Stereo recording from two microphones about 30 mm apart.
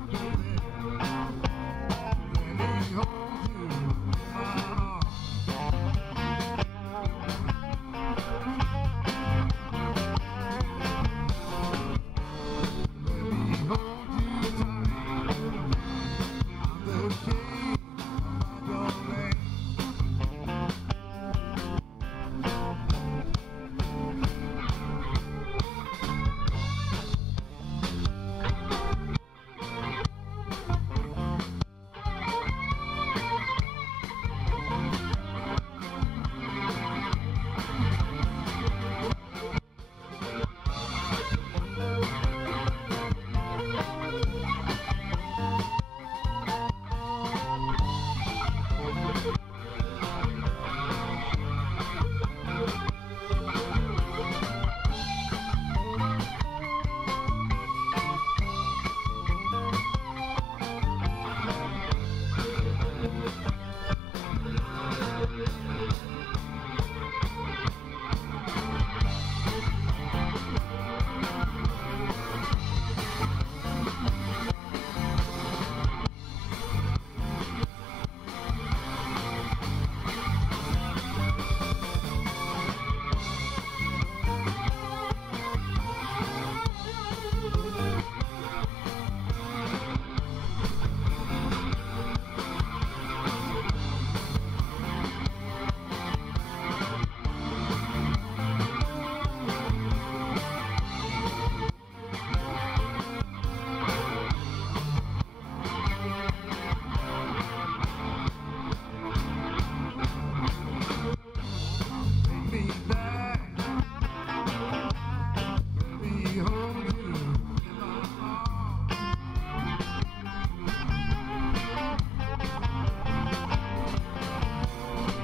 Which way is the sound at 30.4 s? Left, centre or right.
Left.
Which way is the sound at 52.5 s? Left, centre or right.
Left.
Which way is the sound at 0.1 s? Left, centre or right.
Centre.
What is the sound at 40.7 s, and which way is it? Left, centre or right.
Music, left.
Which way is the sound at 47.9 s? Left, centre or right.
Left.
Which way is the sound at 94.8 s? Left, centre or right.
Centre.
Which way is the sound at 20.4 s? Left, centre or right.
Centre.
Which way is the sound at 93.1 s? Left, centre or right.
Centre.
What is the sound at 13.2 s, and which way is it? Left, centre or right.
Music, centre.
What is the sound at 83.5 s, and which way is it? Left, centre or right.
Music, centre.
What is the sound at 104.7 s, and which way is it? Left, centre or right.
Music, centre.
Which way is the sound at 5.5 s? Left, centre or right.
Centre.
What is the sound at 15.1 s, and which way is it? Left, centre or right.
Music, left.